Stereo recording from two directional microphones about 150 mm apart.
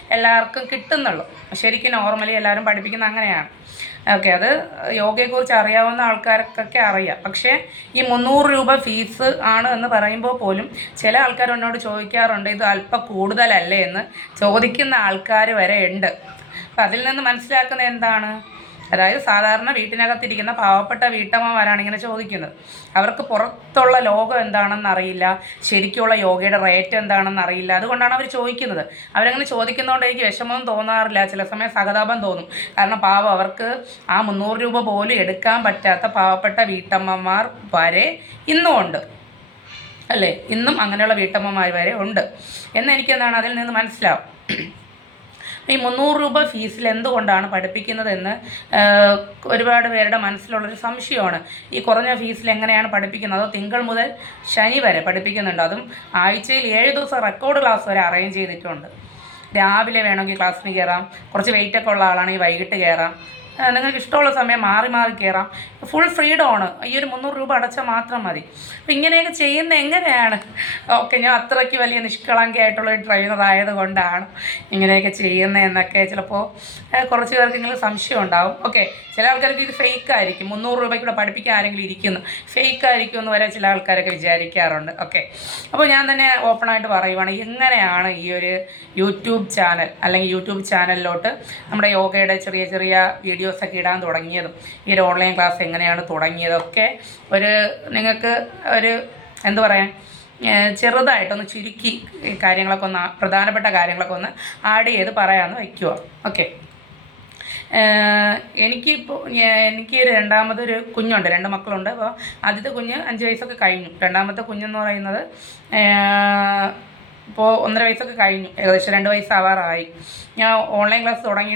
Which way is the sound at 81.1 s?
20° right (ahead or behind).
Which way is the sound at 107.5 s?
15° right (ahead or behind).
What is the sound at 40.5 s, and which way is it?
A woman's voice, 20° right (ahead or behind).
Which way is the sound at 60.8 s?
15° right (ahead or behind).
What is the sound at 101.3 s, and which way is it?
A woman's voice, 20° right (ahead or behind).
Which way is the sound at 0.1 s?
20° right (ahead or behind).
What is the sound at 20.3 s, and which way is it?
A woman's voice, 20° right (ahead or behind).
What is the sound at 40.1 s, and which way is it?
A woman's voice, 15° right (ahead or behind).